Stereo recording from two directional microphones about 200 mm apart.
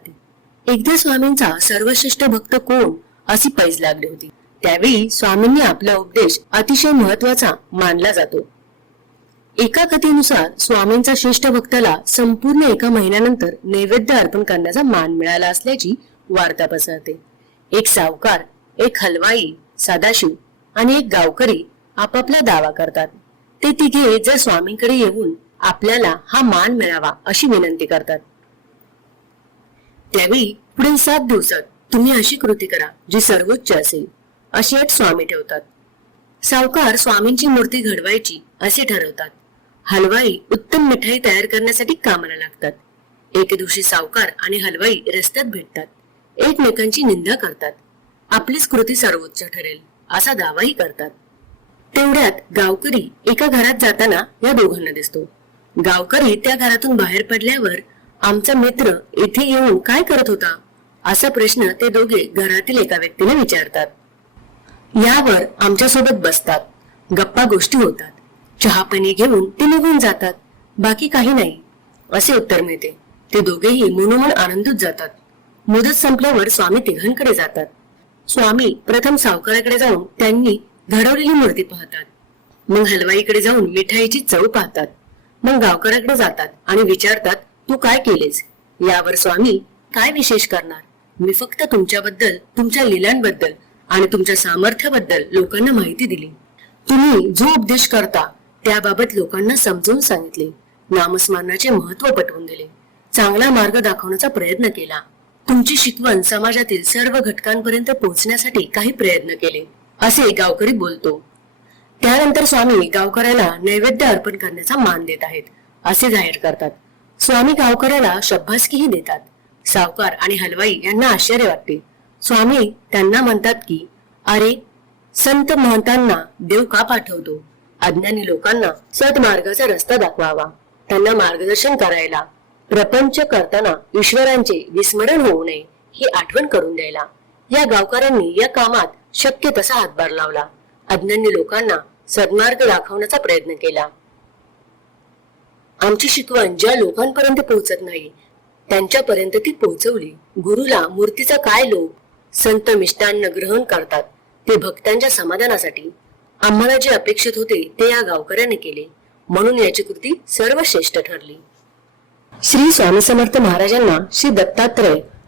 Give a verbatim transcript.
एकदा स्वामींचा सर्वश्रेष्ठ भक्त कोण अशी पैज लागली होती. त्यावेळी स्वामींनी आपला उपदेश अतिशय महत्वाचा मानला जातो. एका कथेनुसार स्वामींचा श्रेष्ठ भक्ताला संपूर्ण एका महिन्यानंतर नैवेद्य अर्पण करण्याचा मान मिळाला असल्याची वार्ता पसरते. एक सावकार, एक हलवाई सदाशिव आणि एक गावकरी आपापला दावा करतात. ते तिघे जर स्वामींकडे येऊन आपल्याला हा मान मिळावा अशी विनंती करतात. त्यावेळी पुढील सात दिवसात तुम्ही अशी कृती करा जी सर्वोच्च असेल अशी अट स्वामी ठेवतात. सावकार स्वामींची मूर्ती घडवायची असे ठरवतात. हलवाई उत्तम मिठाई तयार करण्यासाठी कामाला लागतात. एके दिवशी सावकार आणि हलवाई रस्त्यात भेटतात. एकमेकांची निंदा करतात. आपलीच कृती सर्वोच्च ठरेल असा दावाही करतात. तेवढ्यात गावकरी एका घरात जाताना या दोघांना दिसतो. गावकरी त्या घरातून बाहेर पडल्यावर आमचा मित्र इथे येऊन काय करत होता असा प्रश्न ते दोघे घरातील एका व्यक्तीने विचारतात. यावर आमच्या सोबत बसतात. गप्पा गोष्टी होतात. चहा पाणी घेऊन ते निघून जातात. बाकी काही नाही असे उत्तर मिळते. ते दोघेही मनोमन आनंदित जातात. मुदत संपल्यावर स्वामी तिघांकडे जातात. स्वामी प्रथम सावकाराकडे जाऊन त्यांनी घडवलेली मूर्ती पाहतात. मग हलवाईकडे जाऊन मिठाईची चव पाहतात. मग गावकऱ्याकडे जातात आणि विचारतात तू काय केलेस. यावर स्वामी काय विशेष करणार, मी फक्त तुमच्याबद्दल, तुमच्या लीलांबद्दल आणि तुमच्या सामर्थ्याबद्दल लोकांना माहिती दिली. तुम्ही जो उपदेश करता त्याबाबत लोकांना समजून सांगितले. नामस्मरणाचे महत्व पटवून दिले. चांगला मार्ग दाखवण्याचा प्रयत्न केला. तुमची शिकवण समाजातील सर्व घटकांपर्यंत पोहोचण्यासाठी काही प्रयत्न केले असे गावकरी बोलतो. त्यानंतर स्वामी गावकऱ्याला नैवेद्य अर्पण करण्याचा मान देत आहेत असे जाहीर करतात. स्वामी गावकऱ्याला शब्बासकीही देतात. सावकार आणि हलवाई यांना आश्चर्य वाटते. स्वामी त्यांना म्हणतात की अरे, संत महंतांना देव का पाठवतो? अज्ञानी लोकांना सद्मार्गाचा रस्ता दाखवावा, त्यांना मार्गदर्शन करायला, प्रपंच करताना ईश्वरांचे विस्मरण होऊ नये ही आठवण करून द्यायला. या गावकऱ्यांनी या कामात शक्य तसा हातभार लावला. अज्ञानी लोकांना सद्मार्ग दाखवण्याचा प्रयत्न केला. आमची शिकवण ज्या लोकांपर्यंत पोहोचत नाही त्यांच्यापर्यंत ती पोहोचवली. गुरुला मूर्तीचा काय लोभ, संत मिष्टान्न ग्रहण करतात ते भक्तांच्या समाधानासाठी. आम्हाला जे अपेक्षित होते ते या गावकऱ्याने केले, म्हणून याची कृती सर्वश्रेष्ठ ठरली. श्री स्वामी समर्थ महाराजांना श्री दत्तात्रय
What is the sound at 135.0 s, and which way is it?
A woman's voice, 60° right (ahead or behind).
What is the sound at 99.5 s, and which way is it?
Speech, 50° right (ahead or behind).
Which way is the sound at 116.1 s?
60° right (ahead or behind).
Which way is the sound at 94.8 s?
60° right (ahead or behind).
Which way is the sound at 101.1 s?
55° right (ahead or behind).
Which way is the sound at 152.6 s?
55° right (ahead or behind).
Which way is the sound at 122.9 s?
55° right (ahead or behind).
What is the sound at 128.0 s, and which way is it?
A woman's voice, 60° right (ahead or behind).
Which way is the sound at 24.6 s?
50° right (ahead or behind).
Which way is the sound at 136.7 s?
55° right (ahead or behind).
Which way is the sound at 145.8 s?
55° right (ahead or behind).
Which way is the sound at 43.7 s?
55° right (ahead or behind).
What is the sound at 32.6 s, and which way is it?
Speech, 55° right (ahead or behind).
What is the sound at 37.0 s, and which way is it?
Speech, 55° right (ahead or behind).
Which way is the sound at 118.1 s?
55° right (ahead or behind).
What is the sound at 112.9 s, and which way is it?
Speech, 55° right (ahead or behind).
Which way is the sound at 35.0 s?
60° right (ahead or behind).